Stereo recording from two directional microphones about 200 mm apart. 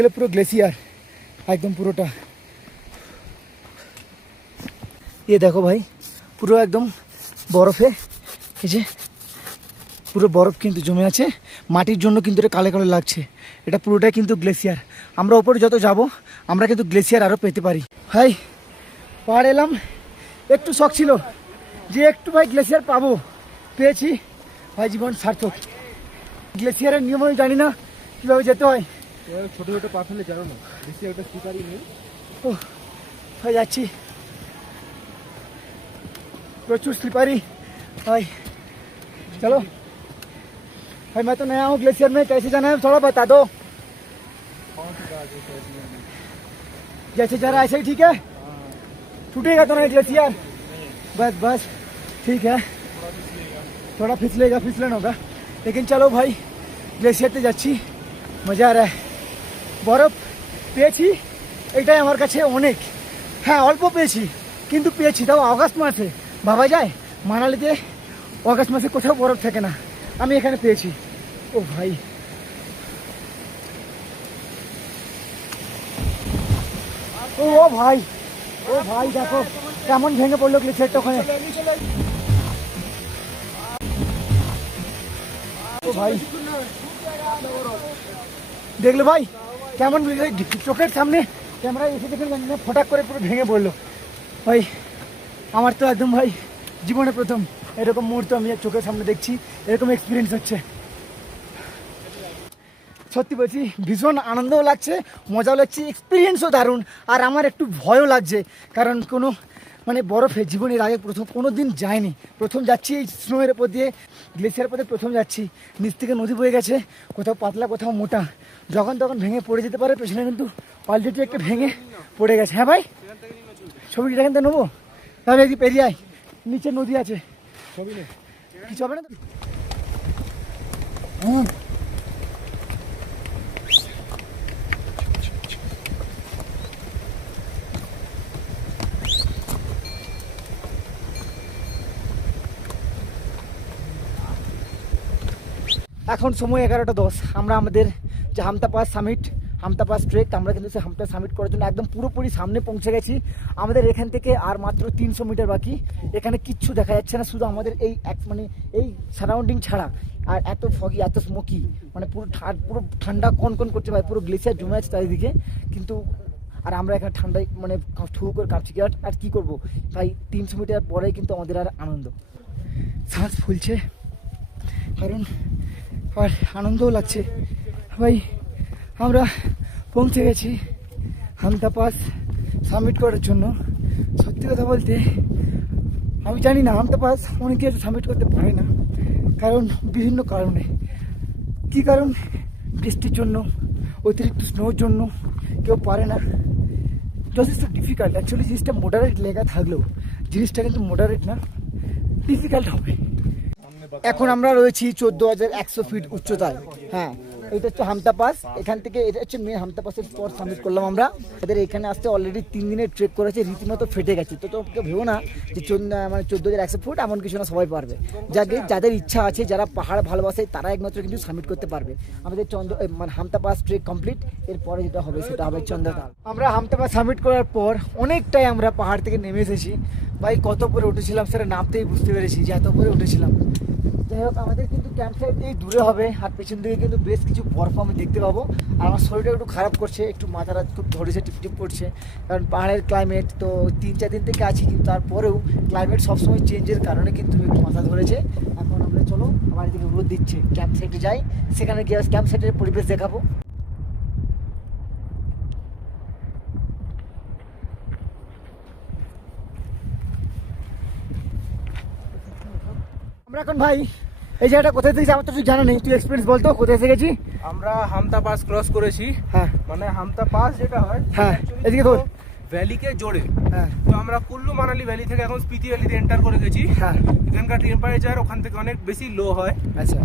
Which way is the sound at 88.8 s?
Centre (ahead or behind).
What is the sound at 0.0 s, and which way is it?
Speech, 5° right (ahead or behind).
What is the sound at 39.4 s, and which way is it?
Speech, 5° right (ahead or behind).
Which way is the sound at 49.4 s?
10° left (ahead or behind).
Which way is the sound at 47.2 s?
Centre (ahead or behind).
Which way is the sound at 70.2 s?
5° right (ahead or behind).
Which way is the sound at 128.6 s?
Centre (ahead or behind).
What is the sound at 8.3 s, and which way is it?
Rub, centre (ahead or behind).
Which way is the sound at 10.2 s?
10° right (ahead or behind).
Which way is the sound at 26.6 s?
5° right (ahead or behind).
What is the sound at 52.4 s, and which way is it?
Speech, 10° left (ahead or behind).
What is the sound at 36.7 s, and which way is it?
Speech, 5° right (ahead or behind).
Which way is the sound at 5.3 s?
Centre (ahead or behind).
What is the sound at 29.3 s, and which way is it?
Speech, 55° right (ahead or behind).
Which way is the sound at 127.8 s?
40° right (ahead or behind).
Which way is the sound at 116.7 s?
Centre (ahead or behind).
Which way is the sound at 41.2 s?
Centre (ahead or behind).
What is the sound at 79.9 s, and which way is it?
Speech, 15° left (ahead or behind).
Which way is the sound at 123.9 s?
10° left (ahead or behind).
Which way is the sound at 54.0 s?
Centre (ahead or behind).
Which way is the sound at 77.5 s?
15° left (ahead or behind).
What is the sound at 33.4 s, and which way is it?
Speech, centre (ahead or behind).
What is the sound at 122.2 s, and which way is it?
Speech, 5° left (ahead or behind).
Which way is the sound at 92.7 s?
5° left (ahead or behind).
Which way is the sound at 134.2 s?
40° right (ahead or behind).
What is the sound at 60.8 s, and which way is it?
Speech, 5° right (ahead or behind).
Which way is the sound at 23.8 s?
5° right (ahead or behind).